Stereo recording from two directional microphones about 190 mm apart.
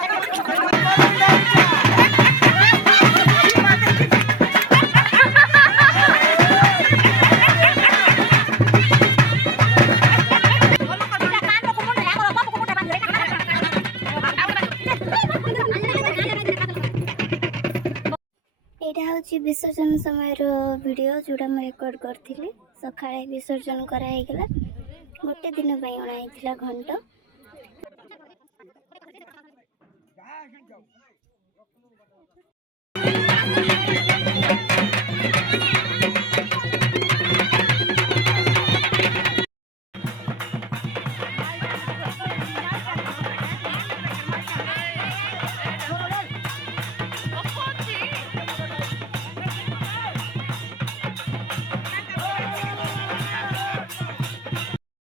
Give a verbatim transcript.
विसर्जन समय वीडियो जोड़ा मैं रेकर्ड करी सका विसर्जन कराईगला गोटे दिन अणाई घंट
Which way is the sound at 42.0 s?
10° right (ahead or behind).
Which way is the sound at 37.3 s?
45° left (ahead or behind).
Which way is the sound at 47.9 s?
5° left (ahead or behind).